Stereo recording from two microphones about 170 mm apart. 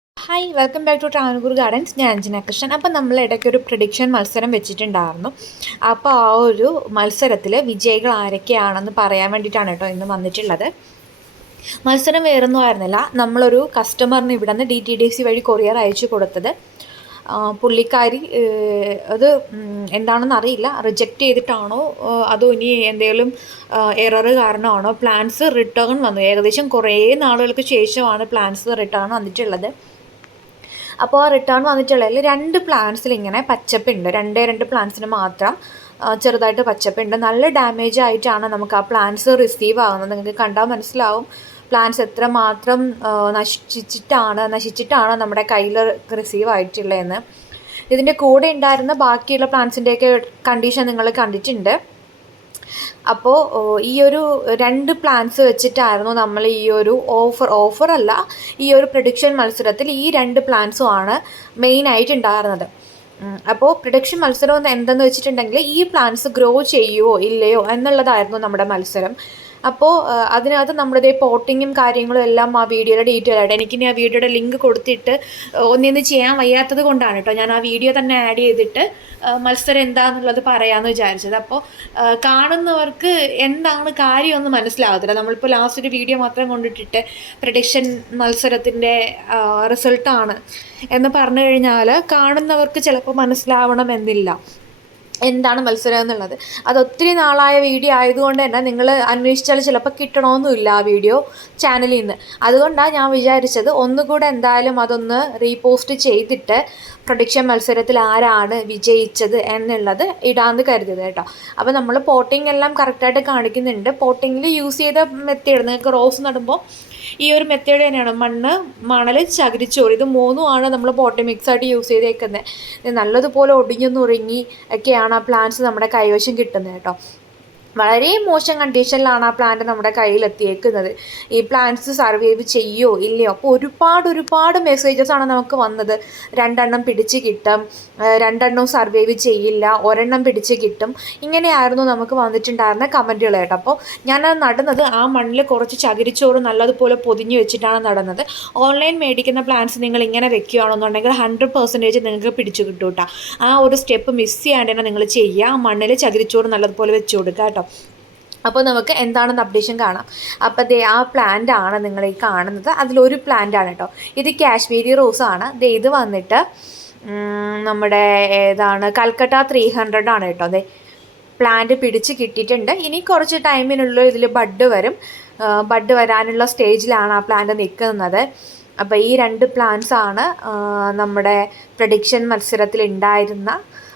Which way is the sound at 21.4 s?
50° right (ahead or behind).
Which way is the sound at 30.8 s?
15° right (ahead or behind).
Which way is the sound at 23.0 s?
45° right (ahead or behind).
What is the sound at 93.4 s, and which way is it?
A woman's voice, 30° right (ahead or behind).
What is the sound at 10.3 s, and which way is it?
A woman's voice, 45° right (ahead or behind).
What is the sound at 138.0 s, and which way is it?
A woman's voice, 25° right (ahead or behind).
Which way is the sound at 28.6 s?
20° right (ahead or behind).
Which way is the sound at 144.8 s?
40° right (ahead or behind).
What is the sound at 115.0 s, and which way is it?
A woman's voice, 25° right (ahead or behind).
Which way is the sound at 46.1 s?
15° right (ahead or behind).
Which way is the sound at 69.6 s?
20° right (ahead or behind).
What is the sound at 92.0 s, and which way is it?
A woman's voice, 60° right (ahead or behind).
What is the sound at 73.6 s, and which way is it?
A woman's voice, 45° right (ahead or behind).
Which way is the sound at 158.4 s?
25° right (ahead or behind).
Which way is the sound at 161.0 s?
20° right (ahead or behind).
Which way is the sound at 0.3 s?
25° right (ahead or behind).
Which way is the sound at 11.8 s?
45° right (ahead or behind).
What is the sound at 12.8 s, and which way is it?
A woman's voice, 20° right (ahead or behind).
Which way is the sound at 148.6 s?
40° right (ahead or behind).